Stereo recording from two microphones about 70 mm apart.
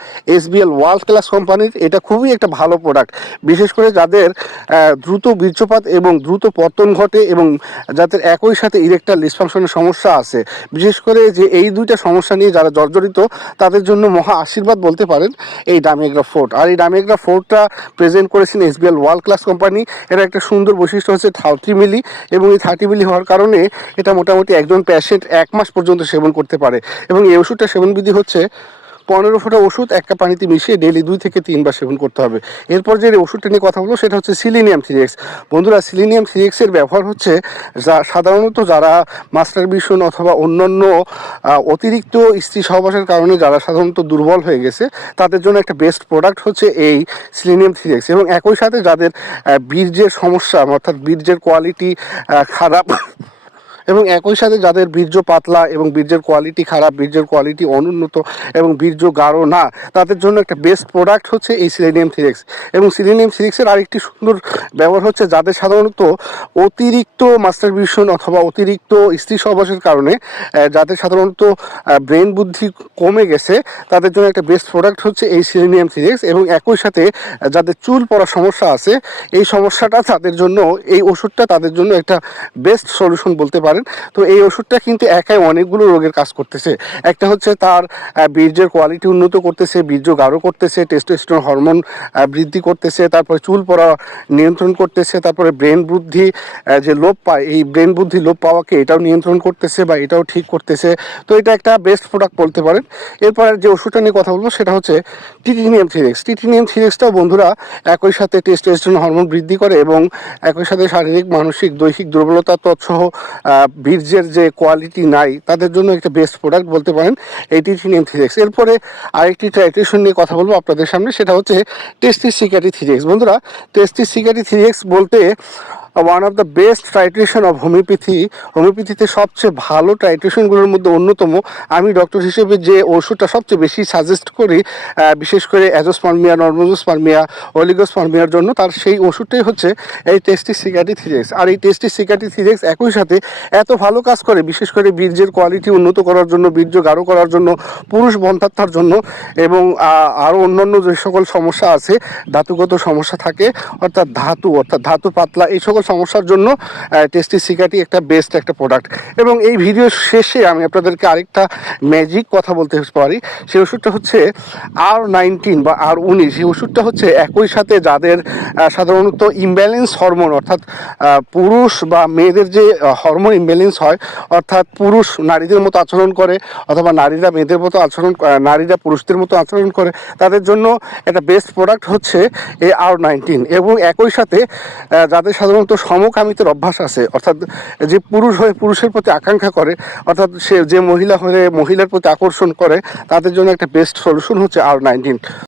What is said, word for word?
SBL world class কোম্পানির। এটা খুবই একটা ভালো প্রোডাক্ট, বিশেষ করে যাদের দ্রুত বীর্যপাত এবং দ্রুত পতন ঘটে এবং যাদের একই সাথে ইরেকটাইল ডিসফাংশনের সমস্যা আছে, বিশেষ করে যে এই দুইটা সমস্যা নিয়ে যারা জর্জরিত তাদের জন্য মহা আশীর্বাদ বলতে পারেন এই ডামিগ্রাফ ফোর। আর এই ডামিগ্রাফ ফোরটা প্রেজেন্ট করেছেন এসবিএল ওয়ার্ল্ড ক্লাস কোম্পানি। এটা একটা সুন্দর বৈশিষ্ট্য হচ্ছে থার্টি মিলি, এবং এই থার্টি মিলি হওয়ার কারণে এটা মোটামুটি একজন পেশেন্ট এক মাস পর্যন্ত সেবন করতে পারে। এবং এই ওষুধটা সেবনবিধি হচ্ছে পনেরো ফোঁটা ওষুধ এক কাপ পানিতে মিশিয়ে ডেলি দুই থেকে তিনবার সেবন করতে হবে। এরপর যে ওষুধটা নিয়ে কথা বলবো সেটা হচ্ছে সিলিনিয়াম থ্রি এক্স। বন্ধুরা, সিলিনিয়াম থ্রি এক্সের ব্যবহার হচ্ছে যা সাধারণত যারা মাস্টারবেশন অথবা অন্যান্য অতিরিক্ত স্ত্রী সহবাসের কারণে যারা সাধারণত দুর্বল হয়ে গেছে তাদের জন্য একটা বেস্ট প্রোডাক্ট হচ্ছে এই সিলিনিয়াম থ্রি এক্স। এবং একই সাথে যাদের বীর্যের সমস্যা অর্থাৎ বীর্যের কোয়ালিটি খারাপ এবং একই সাথে যাদের বীর্য পাতলা এবং বীর্যের কোয়ালিটি খারাপ, বীর্যের কোয়ালিটি অনুন্নত এবং বীর্য গাঢ় না, তাদের জন্য একটা বেস্ট প্রোডাক্ট হচ্ছে এই সিলিনিয়াম থ্রি এক্স। এবং সিলিনিয়াম থ্রি এক্সের আরেকটি সুন্দর ব্যবহার হচ্ছে যাদের সাধারণত অতিরিক্ত মাস্টারবেশন অথবা অতিরিক্ত স্ত্রী সহবাসের কারণে যাদের সাধারণত ব্রেন বুদ্ধি কমে গেছে তাদের জন্য একটা বেস্ট প্রোডাক্ট হচ্ছে এই সিলিনিয়াম থ্রি এক্স। এবং একই সাথে যাদের চুল পড়ার সমস্যা আছে এই সমস্যাটা তাদের জন্য এই ওষুধটা তাদের জন্য একটা বেস্ট সলিউশন বলতে পারেন। তো এই ওষুধটা কিন্তু একাই অনেকগুলো রোগের কাজ করতেছে। একটা হচ্ছে তার বীর্যের কোয়ালিটি উন্নত করতেছে, বীর্য গাঢ় করতেছে, টেস্টোস্টেরন হরমোন বৃদ্ধি করতেছে, তারপরে চুল পড়া নিয়ন্ত্রণ করতেছে, তারপরে ব্রেন বুদ্ধি যে লোপ পায় এই ব্রেন বুদ্ধি লোপ পাওয়াকে এটাও নিয়ন্ত্রণ করতেছে বা এটাও ঠিক করতেছে। তো এটা একটা বেস্ট প্রোডাক্ট বলতে পারেন। এরপর যে ওষুধটা নিয়ে কথা বলবো সেটা হচ্ছে টিটিনিয়াম থ্রি এক্স। টিটিনিয়াম থ্রি এক্সটাও বন্ধুরা একই সাথে টেস্টোস্টেরন হরমোন বৃদ্ধি করে এবং একই সাথে শারীরিক মানসিক দৈহিক দুর্বলতা তৎসহ বীর্যের যে কোয়ালিটি নাই তাদের জন্য একটা বেস্ট প্রোডাক্ট বলতে পারেন এই টিটিনিয়াম থ্রি এক্স। এরপরে আরেকটি টাইট্রেশন নিয়ে কথা বলবো আপনাদের সামনে, সেটা হচ্ছে টেস্টিসিকাটি থ্রি এক্স। বন্ধুরা, টেস্টিসিকাটি থ্রি এক্স বলতে one of the best titration of homeopathy. হোমিওপ্যাথিতে সবচেয়ে ভালো টাইট্রেশনগুলোর মধ্যে অন্যতম। আমি ডক্টর হিসেবে যে ওষুধটা সবচেয়ে বেশি সাজেস্ট করি বিশেষ করে অ্যাজোস্পার্মিয়া, নর্মোজোস্পার্মিয়া, অলিগোস্পার্মিয়ার জন্য, তার সেই ওষুধটাই হচ্ছে এই টেস্টিসিকাটি থ্রি এক্স। আর এই টেস্টিসিকাটি থ্রি এক্স একই সাথে এত ভালো কাজ করে বিশেষ করে বীর্যের কোয়ালিটি উন্নত করার জন্য, বীর্য গাঢ় করার জন্য, পুরুষ বন্ধাত্মার জন্য এবং আরও অন্যান্য যে সকল সমস্যা আছে ধাতুগত সমস্যা থাকে অর্থাৎ ধাতু অর্থাৎ ধাতু পাতলা এই সকল সমস্যার জন্য টেস্টিসিকাটি একটা বেস্ট একটা প্রোডাক্ট। এবং এই ভিডিও শেষে আমি আপনাদেরকে আরেকটা ম্যাজিক কথা বলতে পারি, সেই ওষুধটা হচ্ছে আর নাইনটিন বা আর উনিশ। এই ওষুধটা হচ্ছে একই সাথে যাদের সাধারণত ইমব্যালেন্স হরমোন অর্থাৎ পুরুষ বা মেয়েদের যে হরমোন ইমব্যালেন্স হয় অর্থাৎ পুরুষ নারীদের মতো আচরণ করে অথবা নারীরা মেয়েদের মতো আচরণ নারীরা পুরুষদের মতো আচরণ করে তাদের জন্য একটা বেস্ট প্রোডাক্ট হচ্ছে এই আর নাইনটিন। এবং একই সাথে যাদের সাধারণত সমকামিতার অভ্যাস আছে অর্থাৎ যে পুরুষ হয়ে পুরুষের প্রতি আকাঙ্ক্ষা করে অর্থাৎ সে যে মহিলা হয়ে মহিলার প্রতি আকর্ষণ করে তাদের জন্য একটা বেস্ট সলিউশন হচ্ছে আর নাইনটিন।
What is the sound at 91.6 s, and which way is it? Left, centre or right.
Speech, centre.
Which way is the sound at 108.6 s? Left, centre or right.
Right.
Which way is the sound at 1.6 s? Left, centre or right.
Right.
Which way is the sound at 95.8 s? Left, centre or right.
Right.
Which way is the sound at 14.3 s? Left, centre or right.
Right.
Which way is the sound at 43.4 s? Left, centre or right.
Right.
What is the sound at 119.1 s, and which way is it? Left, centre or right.
Speech, right.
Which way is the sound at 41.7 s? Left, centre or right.
Right.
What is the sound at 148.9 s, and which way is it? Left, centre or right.
A man's voice, right.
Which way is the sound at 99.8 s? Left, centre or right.
Right.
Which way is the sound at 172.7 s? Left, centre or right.
Centre.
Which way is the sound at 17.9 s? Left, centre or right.
Right.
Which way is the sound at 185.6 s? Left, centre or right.
Right.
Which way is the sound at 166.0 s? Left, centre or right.
Centre.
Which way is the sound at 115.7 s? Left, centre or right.
Right.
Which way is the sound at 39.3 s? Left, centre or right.
Right.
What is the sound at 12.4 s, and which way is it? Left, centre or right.
Speech, right.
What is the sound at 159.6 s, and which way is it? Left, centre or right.
Speech, centre.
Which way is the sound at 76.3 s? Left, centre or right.
Right.